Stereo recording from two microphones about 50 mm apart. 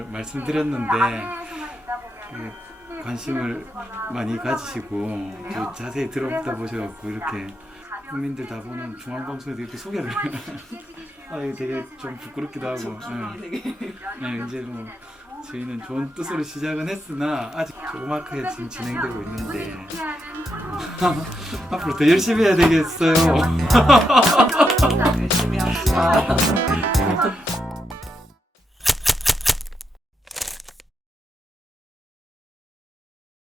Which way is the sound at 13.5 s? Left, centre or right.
Centre.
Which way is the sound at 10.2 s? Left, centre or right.
Right.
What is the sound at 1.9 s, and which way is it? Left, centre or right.
Music, right.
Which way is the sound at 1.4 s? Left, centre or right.
Centre.